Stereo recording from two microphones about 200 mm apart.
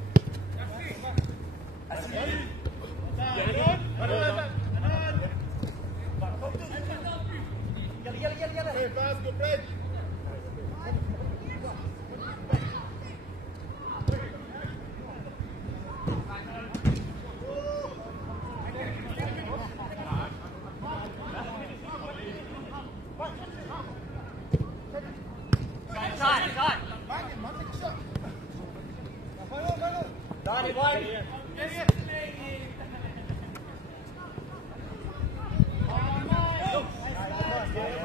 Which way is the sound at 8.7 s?
45° right (ahead or behind).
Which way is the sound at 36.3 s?
25° left (ahead or behind).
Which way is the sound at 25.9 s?
Centre (ahead or behind).